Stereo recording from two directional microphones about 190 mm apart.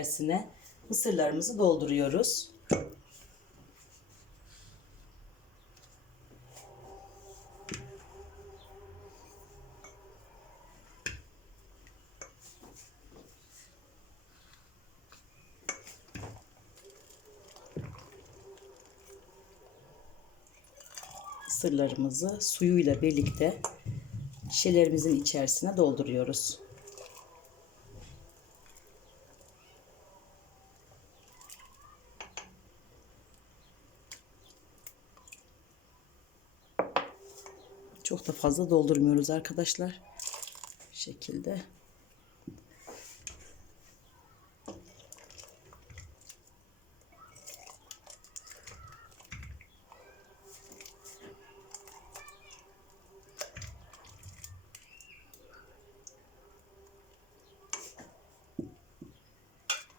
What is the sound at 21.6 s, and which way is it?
Speech, 55° left (ahead or behind).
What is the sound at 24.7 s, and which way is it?
Speech, 55° left (ahead or behind).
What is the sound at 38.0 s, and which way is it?
Speech, 45° left (ahead or behind).